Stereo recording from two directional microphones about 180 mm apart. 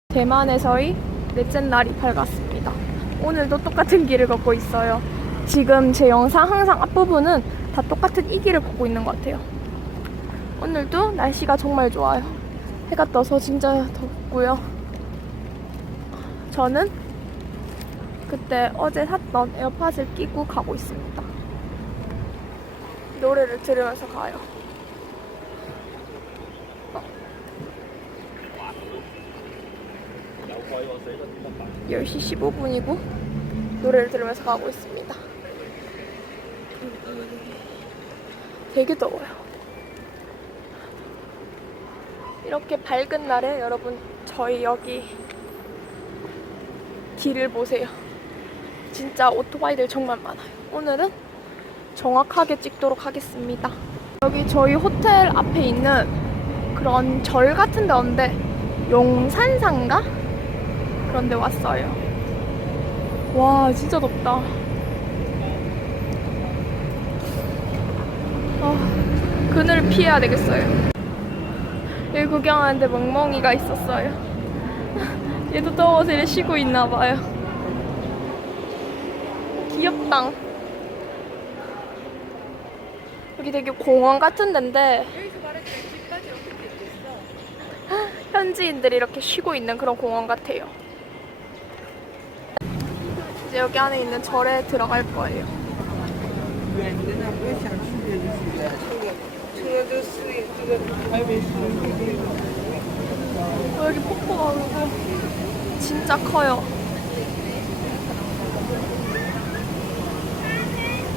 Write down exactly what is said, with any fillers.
대만에서의 넷째 날이 밝았습니다. 오늘도 똑같은 길을 걷고 있어요. 지금 제 영상 항상 앞부분은 다 똑같은 이 길을 걷고 있는 것 같아요. 오늘도 날씨가 정말 좋아요. 해가 떠서 진짜 덥고요. 저는 그때 어제 샀던 에어팟을 끼고 가고 있습니다. 노래를 들으면서 가요. 열 시 십오 분이고 노래를 들으면서 가고 있습니다. 되게 더워요. 이렇게 밝은 날에 여러분 저희 여기 길을 보세요. 진짜 오토바이들 정말 많아요. 오늘은 정확하게 찍도록 하겠습니다. 여기 저희 호텔 앞에 있는 그런 절 같은 데인데 용산상가? 그런 데 왔어요. 와 진짜 덥다. 아, 그늘을 피해야 되겠어요. 여기 구경하는데 멍멍이가 있었어요. 얘도 더워서 이래 쉬고 있나봐요. 귀엽당. 여기 되게 공원 같은 데인데 현지인들이 이렇게 쉬고 있는 그런 공원 같아요. 이제 여기 안에 있는 절에 들어갈 거예요. 어, 여기 폭포가 진짜 커요.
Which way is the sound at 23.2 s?
15° right (ahead or behind).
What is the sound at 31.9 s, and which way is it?
Speech, 10° right (ahead or behind).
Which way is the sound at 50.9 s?
25° left (ahead or behind).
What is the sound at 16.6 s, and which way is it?
Speech, 15° right (ahead or behind).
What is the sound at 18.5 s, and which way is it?
Speech, 10° right (ahead or behind).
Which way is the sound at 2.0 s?
20° right (ahead or behind).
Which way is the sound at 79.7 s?
15° right (ahead or behind).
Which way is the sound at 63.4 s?
5° left (ahead or behind).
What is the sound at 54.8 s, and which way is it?
Speech, 15° left (ahead or behind).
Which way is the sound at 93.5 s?
10° left (ahead or behind).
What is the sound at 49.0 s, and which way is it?
Speech, 10° left (ahead or behind).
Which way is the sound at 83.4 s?
5° left (ahead or behind).